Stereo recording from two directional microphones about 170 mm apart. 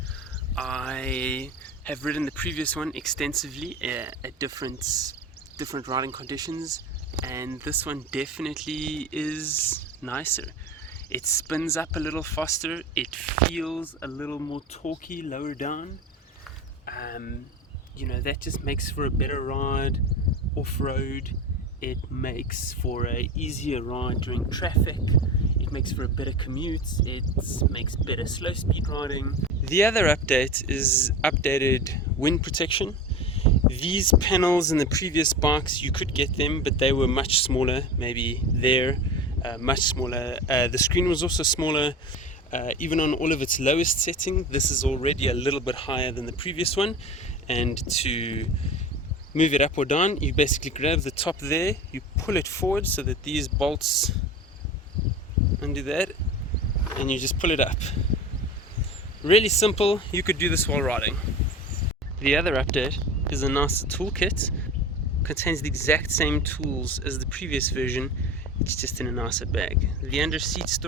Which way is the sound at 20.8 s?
45° left (ahead or behind).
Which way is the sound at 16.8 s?
60° left (ahead or behind).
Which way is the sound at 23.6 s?
35° left (ahead or behind).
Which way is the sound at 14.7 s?
45° left (ahead or behind).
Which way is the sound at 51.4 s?
15° left (ahead or behind).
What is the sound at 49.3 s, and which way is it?
Speech, 45° left (ahead or behind).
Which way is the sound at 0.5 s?
5° left (ahead or behind).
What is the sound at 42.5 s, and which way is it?
Speech, 50° left (ahead or behind).